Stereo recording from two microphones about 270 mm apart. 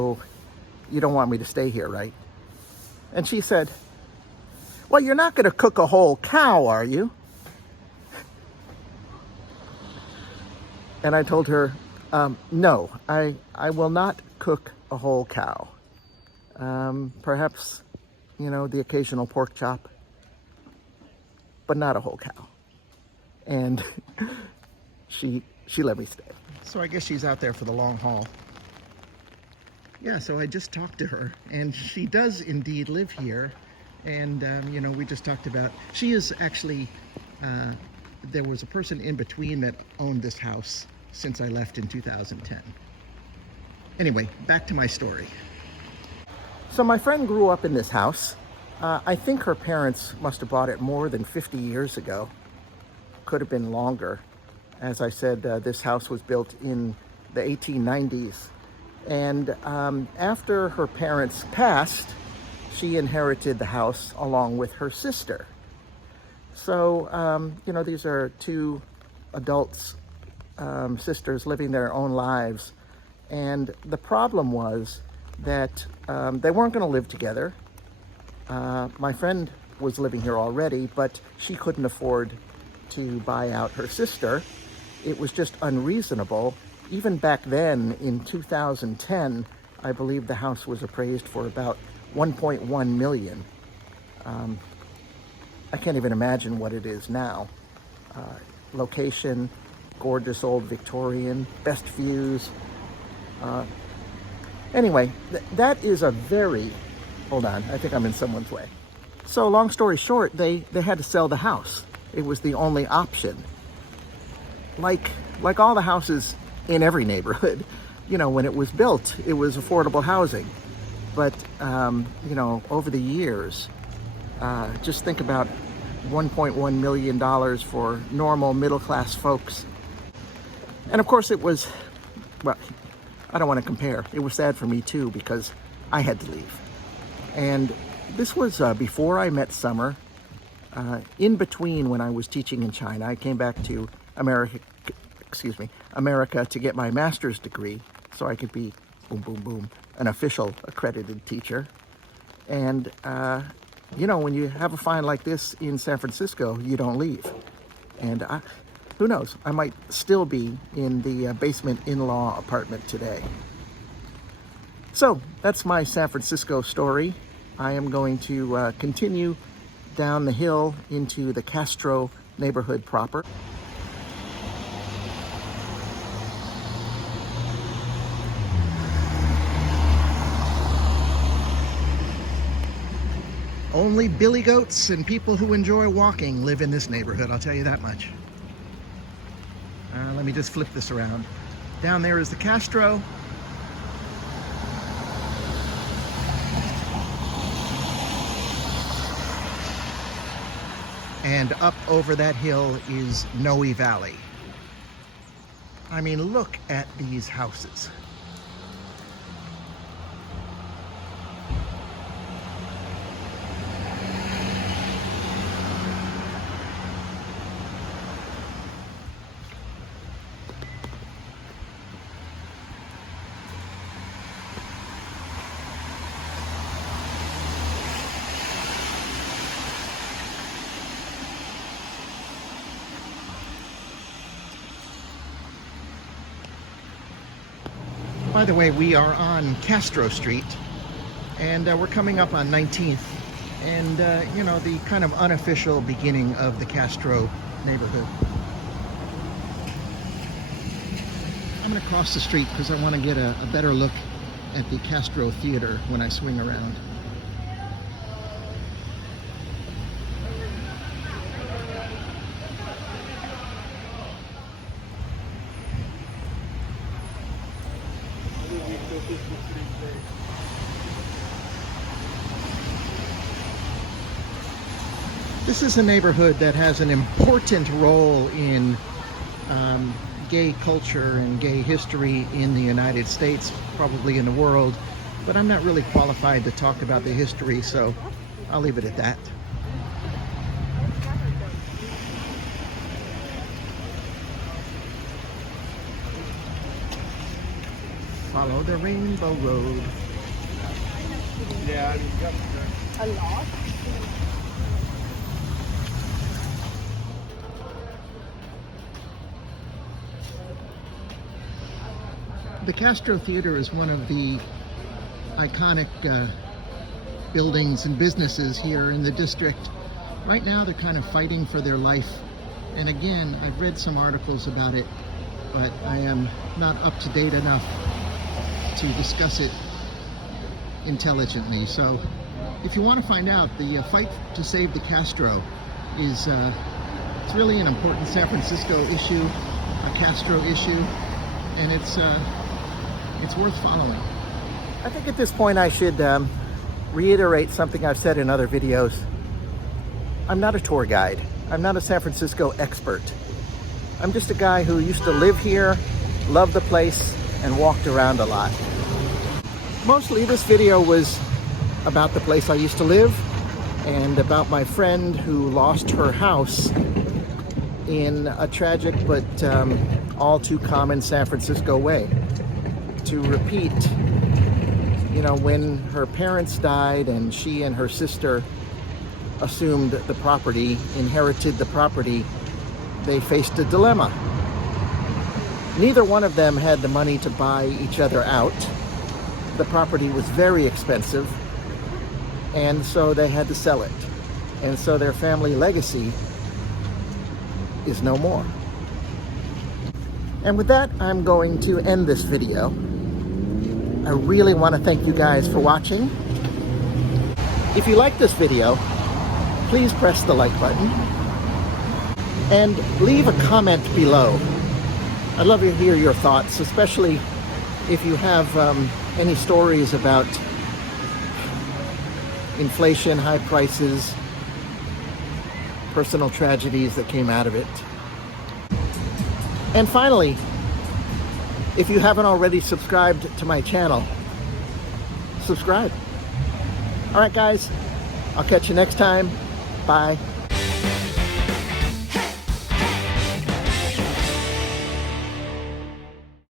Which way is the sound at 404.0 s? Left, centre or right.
Centre.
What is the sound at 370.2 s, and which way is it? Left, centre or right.
Speech, left.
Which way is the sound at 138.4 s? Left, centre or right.
Centre.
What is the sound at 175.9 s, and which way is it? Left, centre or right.
Vehicle, centre.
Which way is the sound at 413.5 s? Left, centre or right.
Left.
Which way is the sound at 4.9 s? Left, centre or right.
Centre.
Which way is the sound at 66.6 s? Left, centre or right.
Centre.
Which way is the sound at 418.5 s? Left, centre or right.
Left.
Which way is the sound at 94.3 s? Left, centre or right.
Centre.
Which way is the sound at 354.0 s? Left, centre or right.
Centre.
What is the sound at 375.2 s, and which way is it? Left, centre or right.
Speech, left.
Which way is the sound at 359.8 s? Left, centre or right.
Left.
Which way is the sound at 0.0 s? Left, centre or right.
Centre.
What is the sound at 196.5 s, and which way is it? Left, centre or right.
Vehicle, right.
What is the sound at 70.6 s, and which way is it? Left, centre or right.
Speech, centre.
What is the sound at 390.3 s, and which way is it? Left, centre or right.
Speech, centre.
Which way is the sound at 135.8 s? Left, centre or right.
Centre.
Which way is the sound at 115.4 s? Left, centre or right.
Centre.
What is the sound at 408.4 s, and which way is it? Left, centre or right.
Speech, centre.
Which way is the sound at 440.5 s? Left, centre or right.
Centre.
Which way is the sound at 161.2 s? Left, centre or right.
Centre.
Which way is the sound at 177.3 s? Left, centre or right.
Right.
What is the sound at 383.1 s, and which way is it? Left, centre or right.
Speech, centre.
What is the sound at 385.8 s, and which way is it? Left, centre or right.
Speech, left.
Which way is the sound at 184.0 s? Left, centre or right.
Centre.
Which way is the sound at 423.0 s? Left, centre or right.
Left.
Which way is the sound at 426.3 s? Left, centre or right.
Left.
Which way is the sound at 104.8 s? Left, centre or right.
Centre.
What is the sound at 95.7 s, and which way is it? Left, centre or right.
Speech, centre.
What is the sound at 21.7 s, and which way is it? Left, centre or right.
Speech, centre.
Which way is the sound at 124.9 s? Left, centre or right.
Left.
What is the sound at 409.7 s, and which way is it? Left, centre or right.
Speech, centre.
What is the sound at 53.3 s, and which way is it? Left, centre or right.
Speech, centre.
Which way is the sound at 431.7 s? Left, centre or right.
Centre.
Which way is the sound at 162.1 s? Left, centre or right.
Centre.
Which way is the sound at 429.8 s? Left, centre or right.
Left.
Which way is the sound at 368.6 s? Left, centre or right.
Centre.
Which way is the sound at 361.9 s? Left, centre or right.
Left.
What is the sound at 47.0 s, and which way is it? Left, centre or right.
Speech, centre.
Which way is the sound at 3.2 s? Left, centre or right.
Centre.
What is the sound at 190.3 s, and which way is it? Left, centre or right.
Speech, centre.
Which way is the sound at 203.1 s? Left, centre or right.
Centre.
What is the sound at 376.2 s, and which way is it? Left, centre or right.
Speech, centre.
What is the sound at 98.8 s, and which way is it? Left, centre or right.
Speech, centre.